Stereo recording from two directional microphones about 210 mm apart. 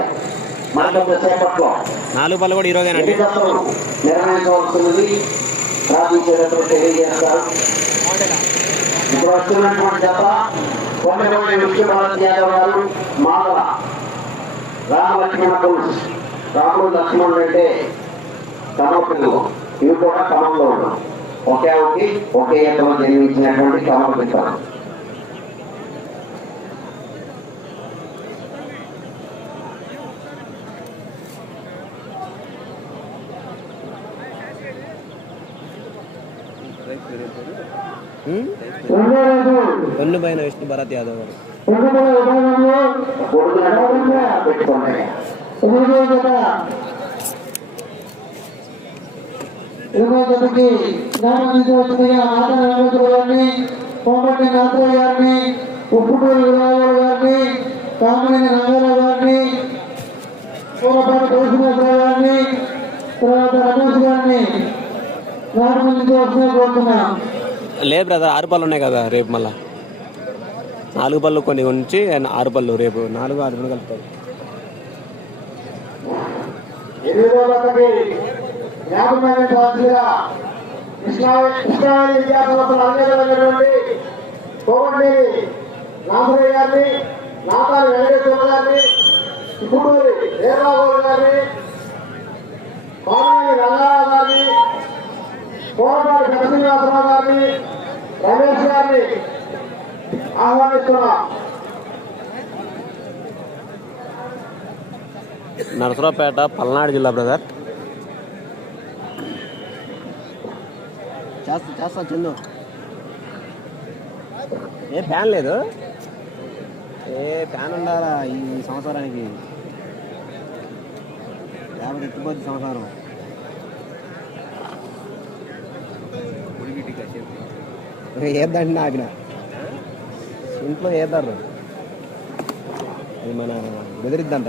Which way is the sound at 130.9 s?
15° left (ahead or behind).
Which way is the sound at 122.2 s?
30° left (ahead or behind).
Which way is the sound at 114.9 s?
15° left (ahead or behind).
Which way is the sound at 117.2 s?
15° left (ahead or behind).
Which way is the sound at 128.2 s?
40° left (ahead or behind).